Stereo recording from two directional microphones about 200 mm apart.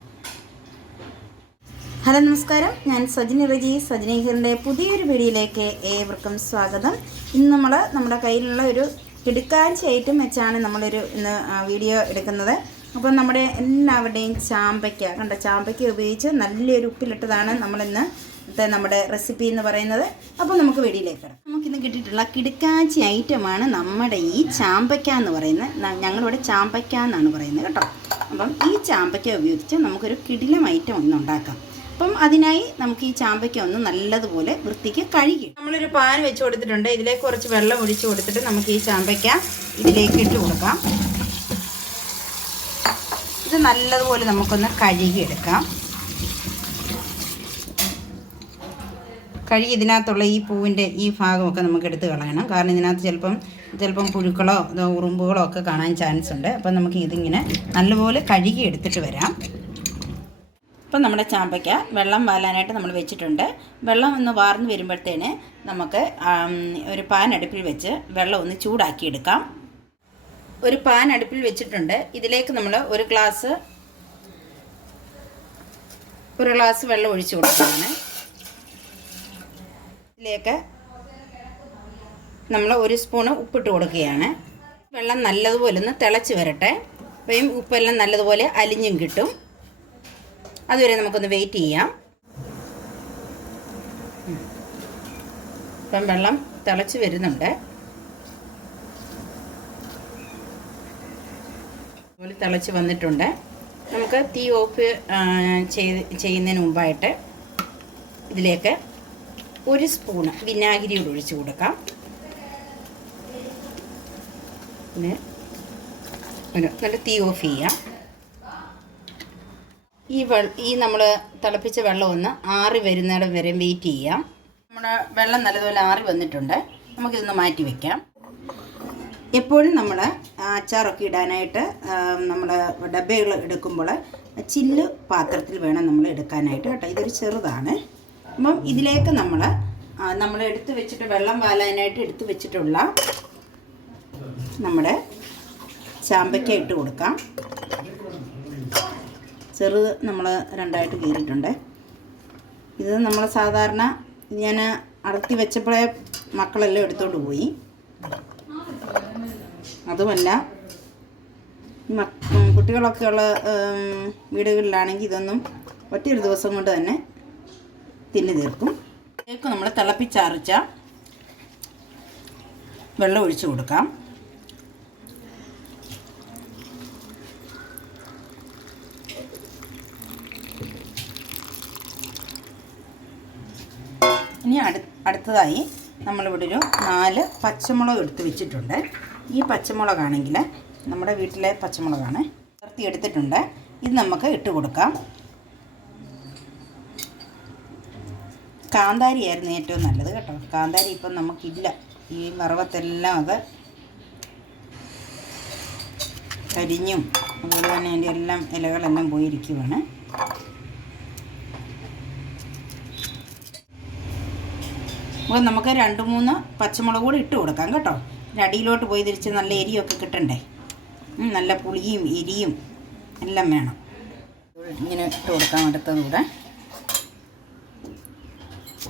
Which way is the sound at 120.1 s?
40° right (ahead or behind).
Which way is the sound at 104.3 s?
45° right (ahead or behind).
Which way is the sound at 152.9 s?
20° right (ahead or behind).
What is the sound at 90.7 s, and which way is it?
Speech, 45° right (ahead or behind).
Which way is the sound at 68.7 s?
30° right (ahead or behind).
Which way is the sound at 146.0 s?
25° right (ahead or behind).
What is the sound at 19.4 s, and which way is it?
A woman's voice, 30° right (ahead or behind).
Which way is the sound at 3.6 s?
25° right (ahead or behind).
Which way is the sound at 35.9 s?
20° left (ahead or behind).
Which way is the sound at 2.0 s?
15° right (ahead or behind).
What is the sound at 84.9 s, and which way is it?
A woman's voice, 35° right (ahead or behind).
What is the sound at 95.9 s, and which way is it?
Speech, 45° right (ahead or behind).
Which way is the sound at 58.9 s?
Centre (ahead or behind).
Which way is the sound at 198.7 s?
30° right (ahead or behind).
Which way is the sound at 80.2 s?
40° right (ahead or behind).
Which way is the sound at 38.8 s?
20° left (ahead or behind).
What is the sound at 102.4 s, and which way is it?
Speech, 45° right (ahead or behind).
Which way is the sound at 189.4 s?
10° right (ahead or behind).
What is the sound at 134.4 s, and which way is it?
Speech, 20° right (ahead or behind).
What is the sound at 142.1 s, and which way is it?
Speech, 15° right (ahead or behind).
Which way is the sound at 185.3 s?
20° right (ahead or behind).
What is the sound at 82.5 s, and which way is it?
A woman's voice, 40° right (ahead or behind).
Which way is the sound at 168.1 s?
20° right (ahead or behind).